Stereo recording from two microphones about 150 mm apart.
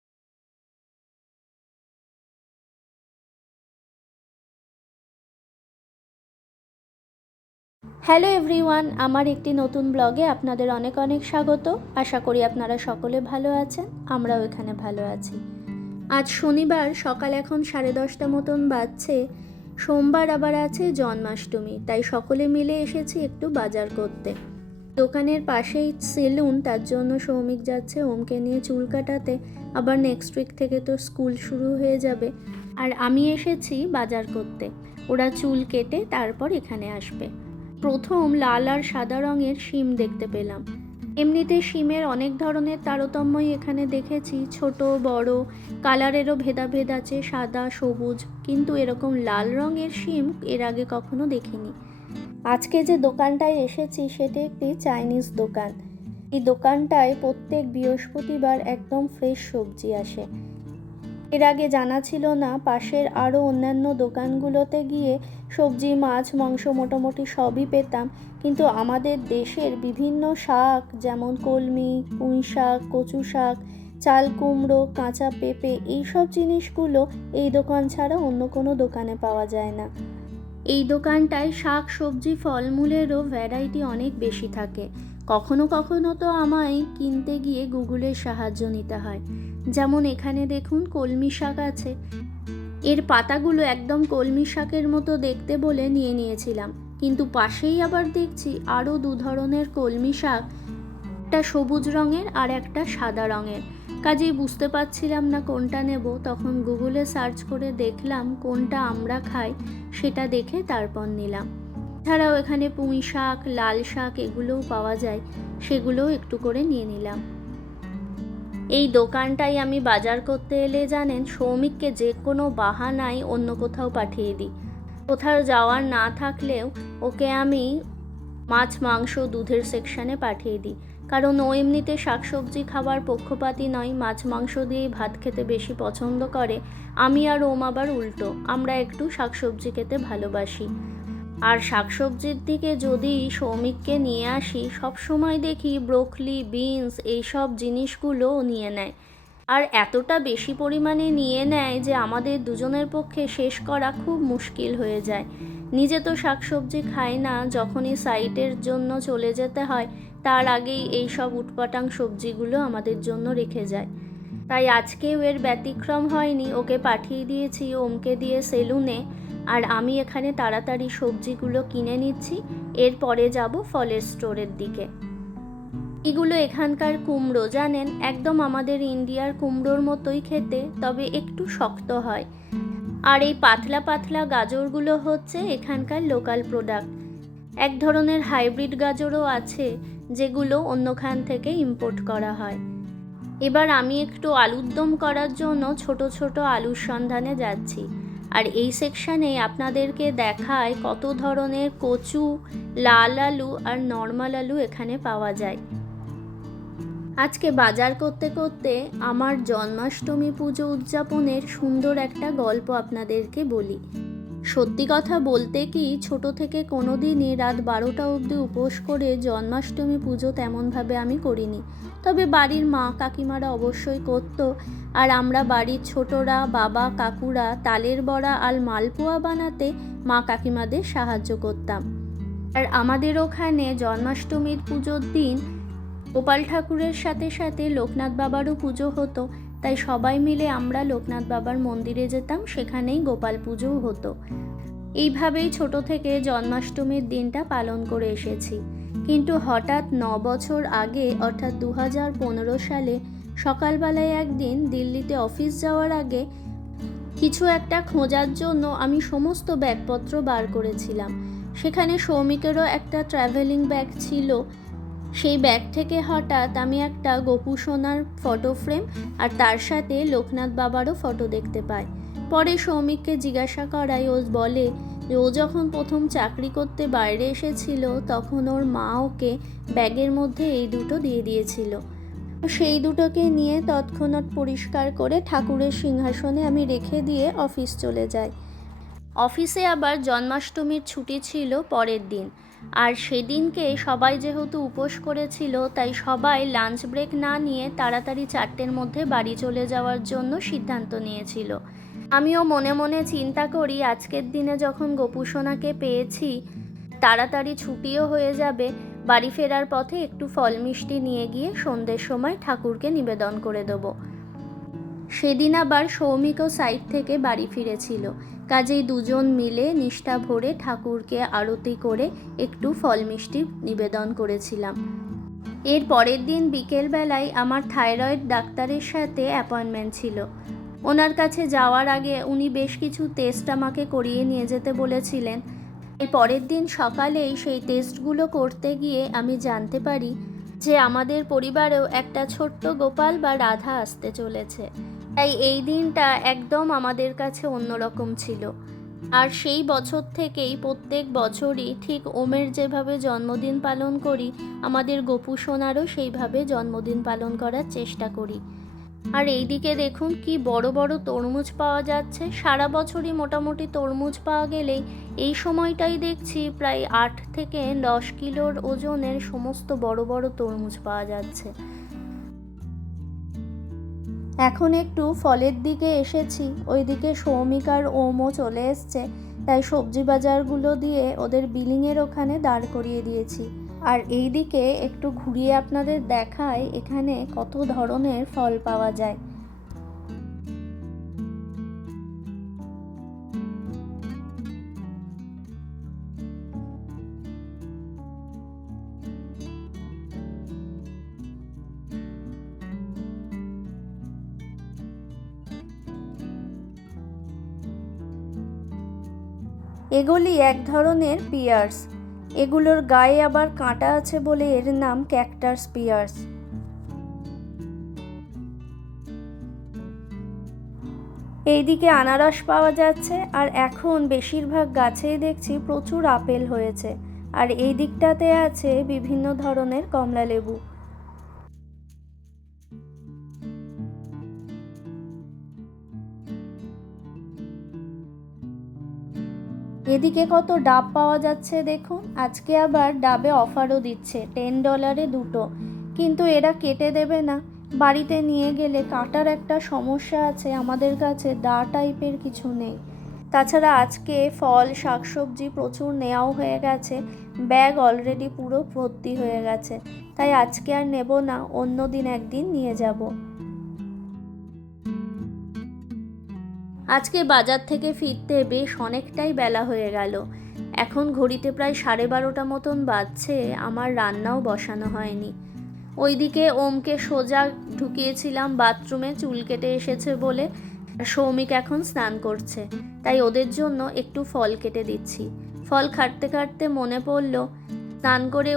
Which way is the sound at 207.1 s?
10° left (ahead or behind).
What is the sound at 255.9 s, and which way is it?
Music, 20° left (ahead or behind).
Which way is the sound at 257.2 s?
20° left (ahead or behind).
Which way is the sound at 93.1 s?
10° left (ahead or behind).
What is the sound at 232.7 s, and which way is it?
A woman's voice, 15° left (ahead or behind).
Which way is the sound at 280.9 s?
25° left (ahead or behind).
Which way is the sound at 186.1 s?
10° left (ahead or behind).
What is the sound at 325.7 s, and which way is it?
A woman's voice, 15° left (ahead or behind).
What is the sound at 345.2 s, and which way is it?
A woman's voice, 15° left (ahead or behind).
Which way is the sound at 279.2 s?
25° left (ahead or behind).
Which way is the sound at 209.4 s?
15° left (ahead or behind).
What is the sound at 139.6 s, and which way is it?
A woman's voice, 10° left (ahead or behind).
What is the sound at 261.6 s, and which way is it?
A woman's voice, 25° left (ahead or behind).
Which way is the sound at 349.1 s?
30° left (ahead or behind).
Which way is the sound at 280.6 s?
Centre (ahead or behind).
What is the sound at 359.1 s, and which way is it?
A woman's voice, 10° left (ahead or behind).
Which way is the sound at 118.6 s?
10° left (ahead or behind).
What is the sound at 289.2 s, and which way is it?
A woman's voice, 10° left (ahead or behind).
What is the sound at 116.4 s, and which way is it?
A woman's voice, 10° left (ahead or behind).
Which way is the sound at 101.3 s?
10° left (ahead or behind).